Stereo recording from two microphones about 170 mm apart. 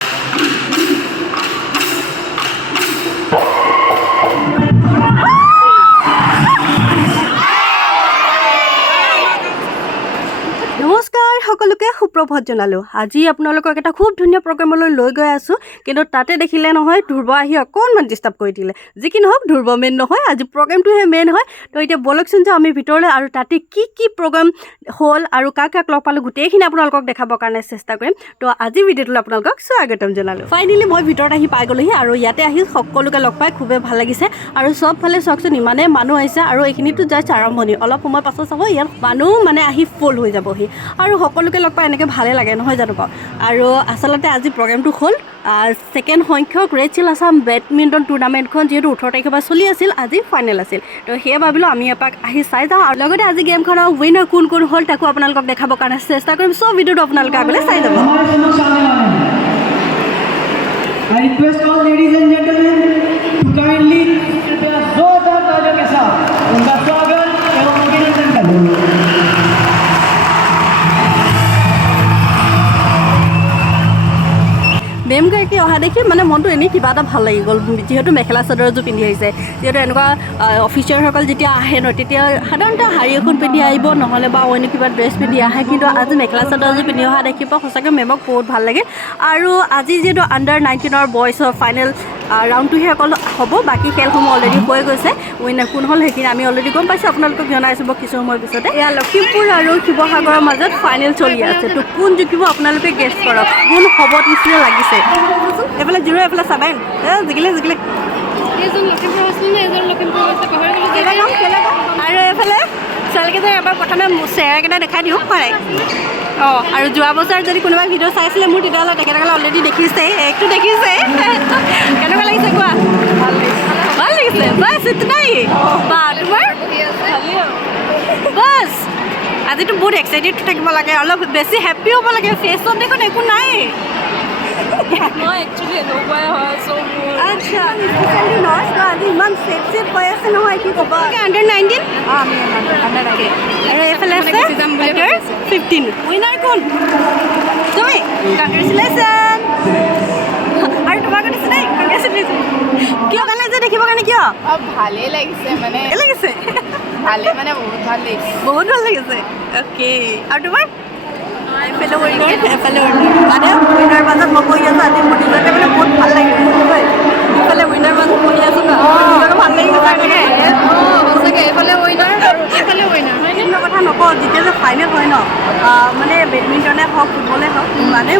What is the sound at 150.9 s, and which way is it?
Chatter, 10° right (ahead or behind).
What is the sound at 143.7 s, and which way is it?
Speech, 20° right (ahead or behind).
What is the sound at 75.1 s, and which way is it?
A woman's voice, 25° left (ahead or behind).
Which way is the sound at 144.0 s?
5° right (ahead or behind).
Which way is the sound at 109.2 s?
45° left (ahead or behind).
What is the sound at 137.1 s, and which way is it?
Speech, 15° left (ahead or behind).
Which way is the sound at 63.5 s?
60° right (ahead or behind).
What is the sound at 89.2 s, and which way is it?
Speech, 15° left (ahead or behind).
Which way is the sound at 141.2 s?
5° left (ahead or behind).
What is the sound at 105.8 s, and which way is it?
Speech, 10° right (ahead or behind).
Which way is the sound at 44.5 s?
40° left (ahead or behind).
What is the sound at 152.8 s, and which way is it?
A woman's voice, 25° right (ahead or behind).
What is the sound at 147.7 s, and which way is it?
Speech, 20° right (ahead or behind).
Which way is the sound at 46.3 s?
25° left (ahead or behind).